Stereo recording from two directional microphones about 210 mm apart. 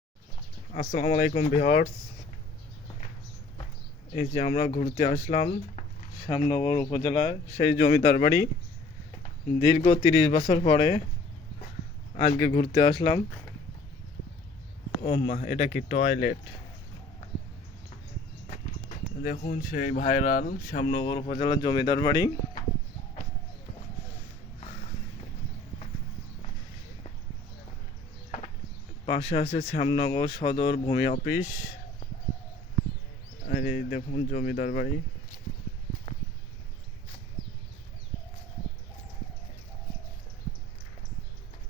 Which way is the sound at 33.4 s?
35° left (ahead or behind).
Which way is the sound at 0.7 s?
35° left (ahead or behind).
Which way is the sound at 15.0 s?
30° left (ahead or behind).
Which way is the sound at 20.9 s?
25° left (ahead or behind).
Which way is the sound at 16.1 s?
50° left (ahead or behind).